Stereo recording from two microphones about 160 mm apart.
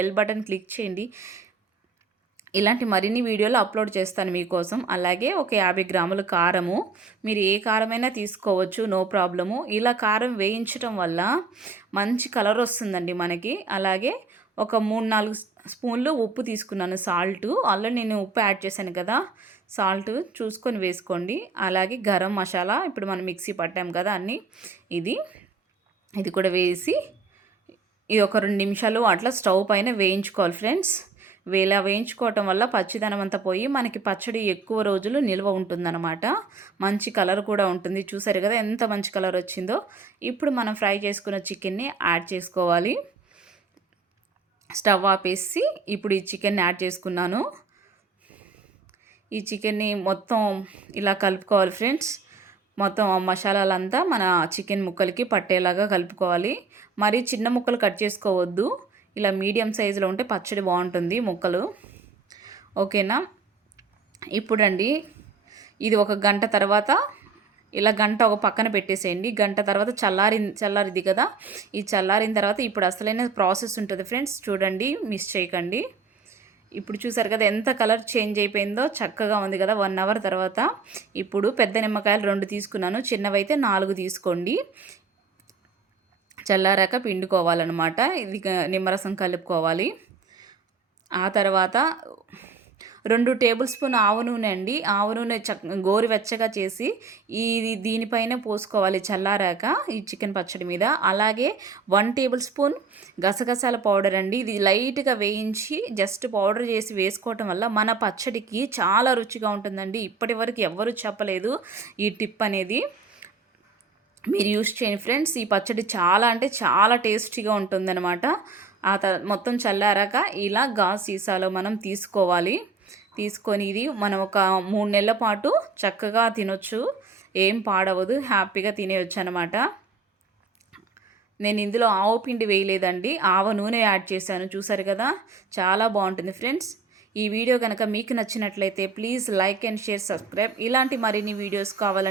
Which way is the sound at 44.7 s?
15° right (ahead or behind).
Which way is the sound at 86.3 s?
20° right (ahead or behind).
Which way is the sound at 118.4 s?
15° right (ahead or behind).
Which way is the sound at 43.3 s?
5° right (ahead or behind).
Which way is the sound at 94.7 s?
20° right (ahead or behind).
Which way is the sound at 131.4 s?
15° right (ahead or behind).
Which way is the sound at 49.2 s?
15° right (ahead or behind).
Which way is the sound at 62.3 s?
25° right (ahead or behind).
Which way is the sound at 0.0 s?
15° right (ahead or behind).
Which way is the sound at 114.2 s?
15° right (ahead or behind).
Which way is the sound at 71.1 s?
20° right (ahead or behind).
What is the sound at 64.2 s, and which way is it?
A woman's voice, 20° right (ahead or behind).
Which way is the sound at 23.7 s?
15° right (ahead or behind).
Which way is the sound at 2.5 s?
15° right (ahead or behind).